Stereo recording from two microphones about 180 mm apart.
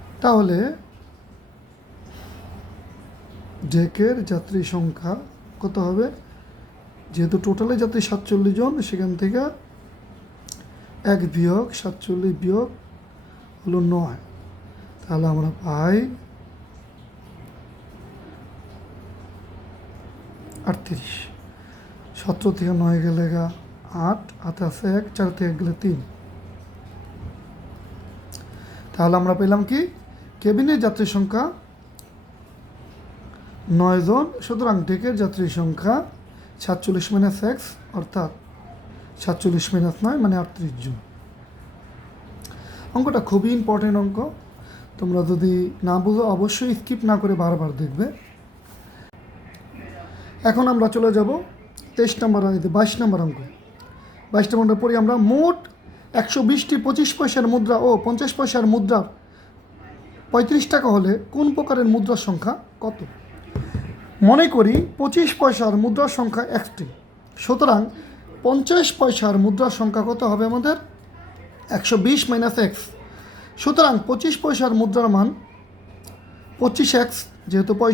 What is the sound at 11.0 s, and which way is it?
Speech, 20° left (ahead or behind).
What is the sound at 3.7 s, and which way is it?
Speech, 20° left (ahead or behind).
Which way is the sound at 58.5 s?
20° left (ahead or behind).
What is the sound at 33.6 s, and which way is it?
Speech, 20° left (ahead or behind).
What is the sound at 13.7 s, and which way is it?
Speech, 20° left (ahead or behind).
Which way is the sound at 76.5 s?
20° left (ahead or behind).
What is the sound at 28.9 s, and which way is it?
Speech, 20° left (ahead or behind).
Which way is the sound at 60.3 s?
20° left (ahead or behind).